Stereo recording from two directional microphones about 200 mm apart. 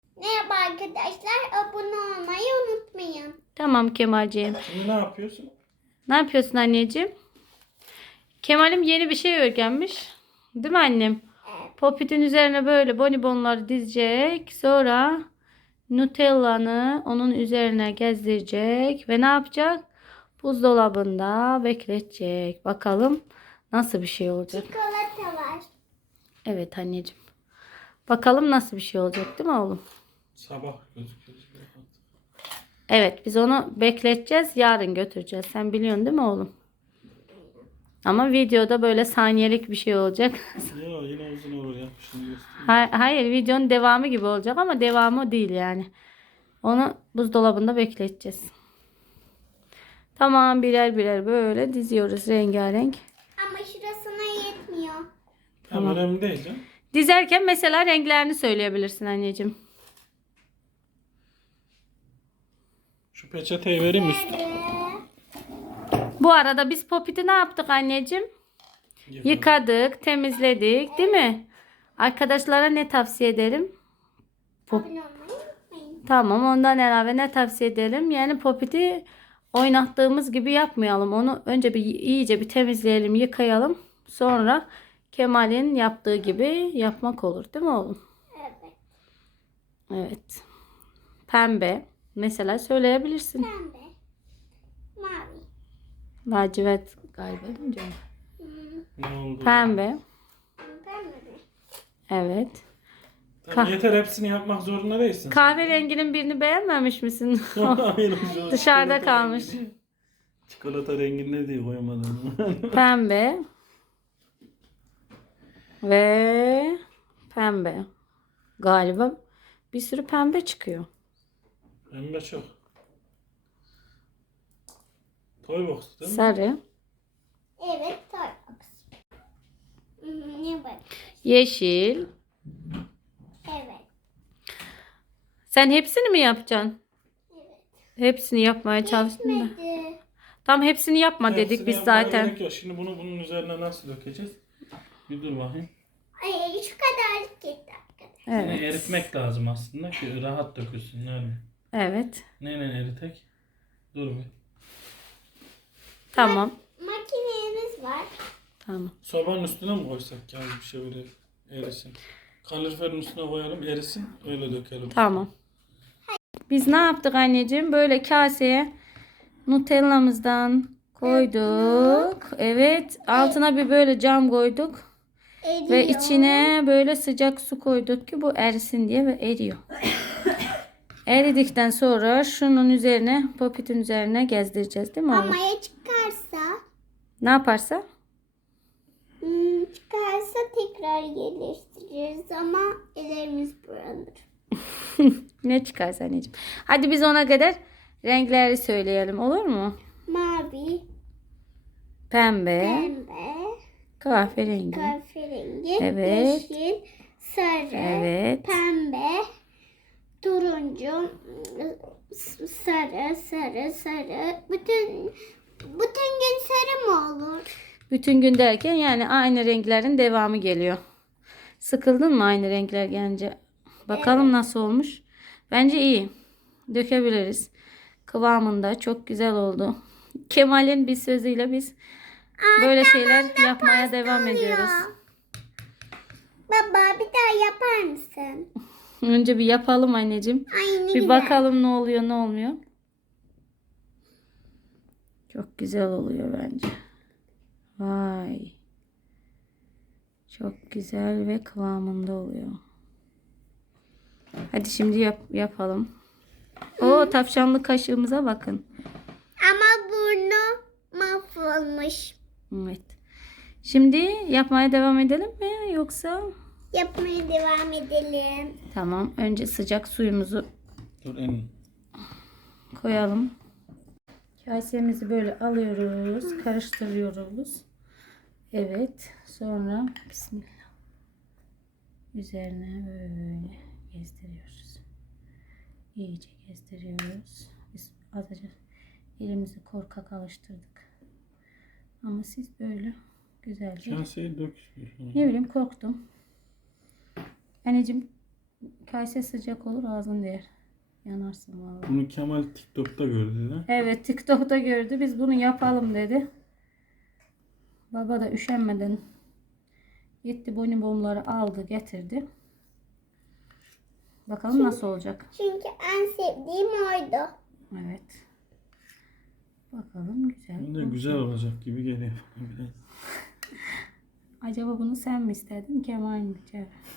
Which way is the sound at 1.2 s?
40° right (ahead or behind).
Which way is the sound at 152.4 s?
60° right (ahead or behind).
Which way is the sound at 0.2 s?
45° right (ahead or behind).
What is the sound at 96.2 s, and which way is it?
A woman's voice, 15° left (ahead or behind).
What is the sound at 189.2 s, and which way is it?
Child singing, 30° right (ahead or behind).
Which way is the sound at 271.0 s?
25° left (ahead or behind).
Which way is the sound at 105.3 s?
15° left (ahead or behind).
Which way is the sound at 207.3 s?
45° right (ahead or behind).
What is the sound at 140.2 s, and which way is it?
A woman's voice, 5° left (ahead or behind).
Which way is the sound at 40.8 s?
35° right (ahead or behind).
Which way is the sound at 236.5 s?
50° right (ahead or behind).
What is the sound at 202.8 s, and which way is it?
A child's voice, 40° right (ahead or behind).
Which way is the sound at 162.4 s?
45° right (ahead or behind).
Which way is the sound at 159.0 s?
50° right (ahead or behind).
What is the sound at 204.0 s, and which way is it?
A woman's voice, 15° right (ahead or behind).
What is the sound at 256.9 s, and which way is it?
Speech, 15° right (ahead or behind).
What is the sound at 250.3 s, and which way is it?
Speech, 15° right (ahead or behind).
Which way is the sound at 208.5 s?
40° right (ahead or behind).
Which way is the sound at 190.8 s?
25° right (ahead or behind).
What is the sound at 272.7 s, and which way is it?
Speech, 15° right (ahead or behind).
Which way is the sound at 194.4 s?
10° right (ahead or behind).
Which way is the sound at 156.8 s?
20° right (ahead or behind).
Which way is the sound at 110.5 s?
30° right (ahead or behind).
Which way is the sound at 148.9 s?
60° right (ahead or behind).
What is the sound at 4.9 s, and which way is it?
A child's voice, 45° right (ahead or behind).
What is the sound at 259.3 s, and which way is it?
Child singing, 60° right (ahead or behind).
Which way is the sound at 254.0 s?
15° right (ahead or behind).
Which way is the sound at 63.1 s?
35° right (ahead or behind).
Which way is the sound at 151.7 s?
5° left (ahead or behind).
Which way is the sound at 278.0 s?
65° right (ahead or behind).